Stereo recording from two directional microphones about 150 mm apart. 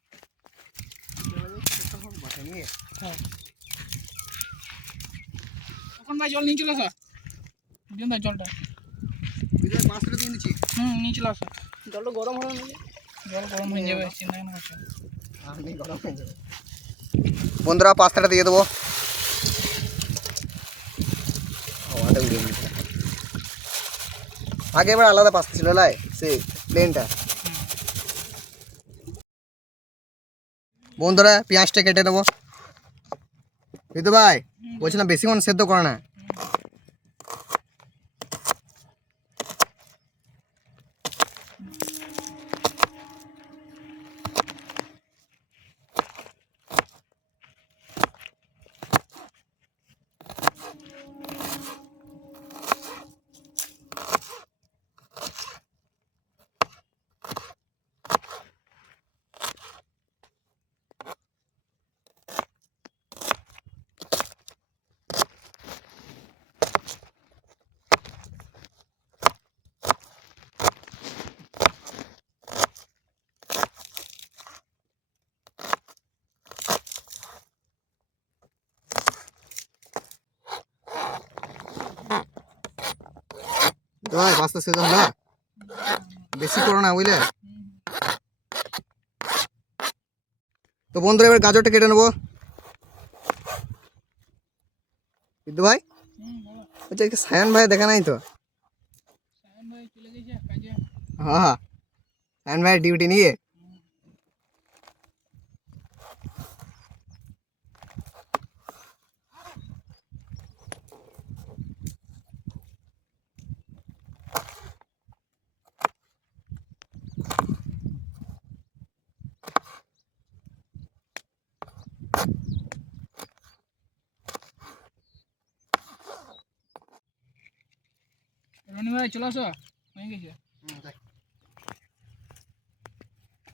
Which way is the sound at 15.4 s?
25° left (ahead or behind).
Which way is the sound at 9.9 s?
10° left (ahead or behind).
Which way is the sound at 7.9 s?
75° right (ahead or behind).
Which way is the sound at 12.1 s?
30° right (ahead or behind).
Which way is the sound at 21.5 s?
35° right (ahead or behind).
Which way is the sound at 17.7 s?
5° left (ahead or behind).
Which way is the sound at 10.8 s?
5° right (ahead or behind).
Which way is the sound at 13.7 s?
90° right.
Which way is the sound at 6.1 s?
60° right (ahead or behind).